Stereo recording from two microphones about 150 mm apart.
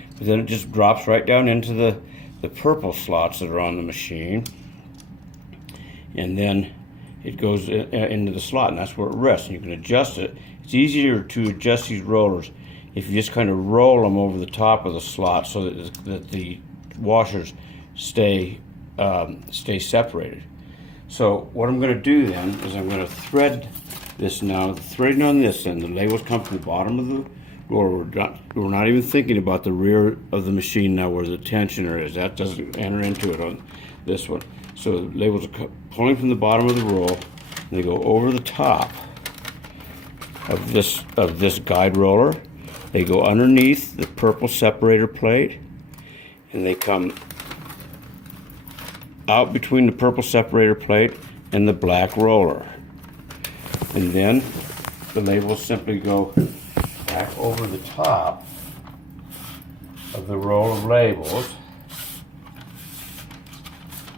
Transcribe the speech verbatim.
But then it just drops right down into the, the purple slots that are on the machine. And then it goes in, uh, into the slot, and that's where it rests. And you can adjust it. It's easier to adjust these rollers if you just kind of roll them over the top of the slot so that, that the washers stay um, stay separated. So what I'm going to do then is I'm going to thread this now. The threading on this end, the labels come from the bottom of the roller. We're not, we're not even thinking about the rear of the machine now where the tensioner is. That doesn't enter into it on this one. So the labels are pulling from the bottom of the roll, and they go over the top of this of this guide roller. They go underneath the purple separator plate, and they come out between the purple separator plate and the black roller. And then the labels simply go back over the top of the roll of labels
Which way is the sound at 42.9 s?
55° left (ahead or behind).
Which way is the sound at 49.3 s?
50° left (ahead or behind).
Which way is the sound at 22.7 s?
50° left (ahead or behind).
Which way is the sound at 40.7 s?
40° left (ahead or behind).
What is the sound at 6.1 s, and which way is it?
Speech, 55° left (ahead or behind).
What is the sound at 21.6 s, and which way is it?
Speech, 35° left (ahead or behind).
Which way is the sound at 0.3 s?
60° left (ahead or behind).